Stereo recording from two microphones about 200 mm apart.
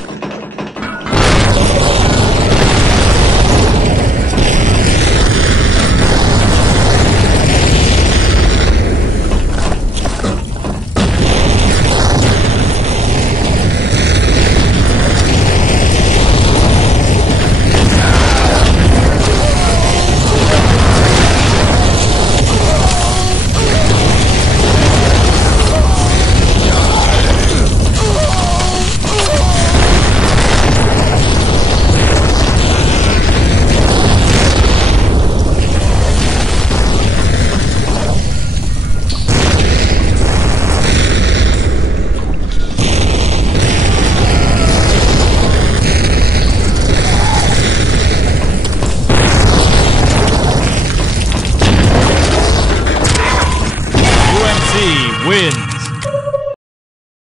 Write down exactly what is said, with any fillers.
Wins.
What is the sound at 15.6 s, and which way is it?
Vehicle, 40° left (ahead or behind).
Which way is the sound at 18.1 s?
Centre (ahead or behind).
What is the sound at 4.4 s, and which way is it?
Boat, 40° right (ahead or behind).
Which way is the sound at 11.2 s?
35° right (ahead or behind).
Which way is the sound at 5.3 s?
85° right.